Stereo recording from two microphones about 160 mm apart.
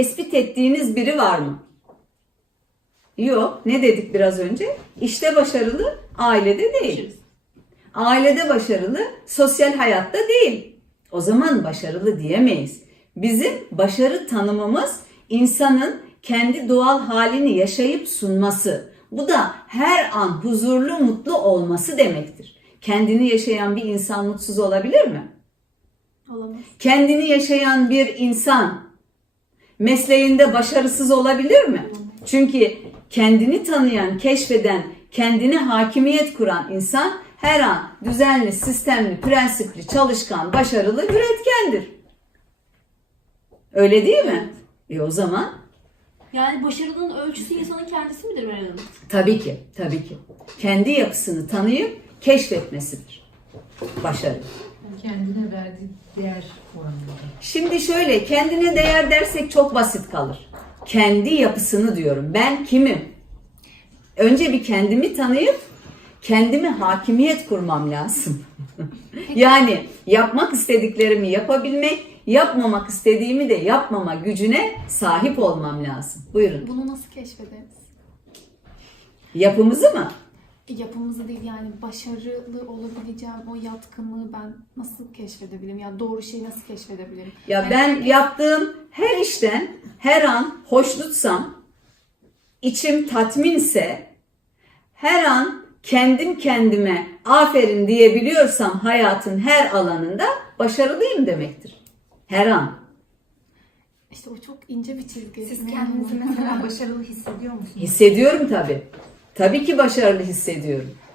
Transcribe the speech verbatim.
Tespit ettiğiniz biri var mı? Yok. Ne dedik biraz önce? İşte başarılı, ailede değil. Ailede başarılı, sosyal hayatta değil. O zaman başarılı diyemeyiz. Bizim başarı tanımımız insanın kendi doğal halini yaşayıp sunması. Bu da her an huzurlu, mutlu olması demektir. Kendini yaşayan bir insan mutsuz olabilir mi? Olamaz. Kendini yaşayan bir insan mesleğinde başarısız olabilir mi? Olamaz. Çünkü kendini tanıyan, keşfeden, kendine hakimiyet kuran insan her an düzenli, sistemli, prensipli, çalışkan, başarılı, üretkendir. Öyle değil mi? Evet. E o zaman? Yani başarının ölçüsü insanın kendisi midir Meral Hanım? Tabii ki, tabii ki. Kendi yapısını tanıyıp keşfetmesidir başarı. Kendine verdiği değer oranında. Şimdi şöyle, kendine değer dersek çok basit kalır. Kendi yapısını diyorum. Ben kimim? Önce bir kendimi tanıyıp kendime hakimiyet kurmam lazım. Yani yapmak istediklerimi yapabilmek, yapmamak istediğimi de yapmama gücüne sahip olmam lazım. Buyurun. Bunu nasıl keşfederiz? Yapımızı mı? Yapımızı değil, yani başarılı olabileceğim o yatkınlığı ben nasıl keşfedebilirim? Ya doğru şeyi nasıl keşfedebilirim? Ya yani ben yaptığım her işten her an hoşnutsam, içim tatminse, her an kendim kendime aferin diyebiliyorsam hayatın her alanında başarılıyım demektir. Her an. İşte o çok ince bir çizgi. Siz kendinizi mesela başarılı hissediyor musunuz? Hissediyorum tabii. Tabii ki başarılı hissediyorum.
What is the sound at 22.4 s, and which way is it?
A woman's voice, centre (ahead or behind).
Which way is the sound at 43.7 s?
Centre (ahead or behind).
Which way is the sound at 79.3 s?
Centre (ahead or behind).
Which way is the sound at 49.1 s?
Centre (ahead or behind).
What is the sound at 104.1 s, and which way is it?
A woman's voice, 65° left (ahead or behind).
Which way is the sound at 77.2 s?
60° left (ahead or behind).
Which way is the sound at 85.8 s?
60° left (ahead or behind).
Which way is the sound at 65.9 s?
Centre (ahead or behind).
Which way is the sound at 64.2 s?
Centre (ahead or behind).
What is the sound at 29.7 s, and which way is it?
A woman's voice, 5° left (ahead or behind).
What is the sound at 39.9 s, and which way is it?
A woman's voice, centre (ahead or behind).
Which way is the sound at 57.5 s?
Centre (ahead or behind).